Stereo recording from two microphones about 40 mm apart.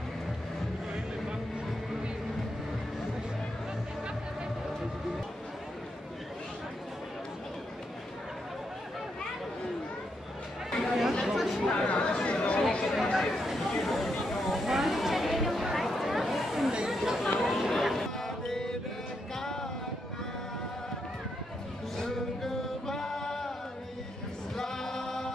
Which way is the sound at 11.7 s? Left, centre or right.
Left.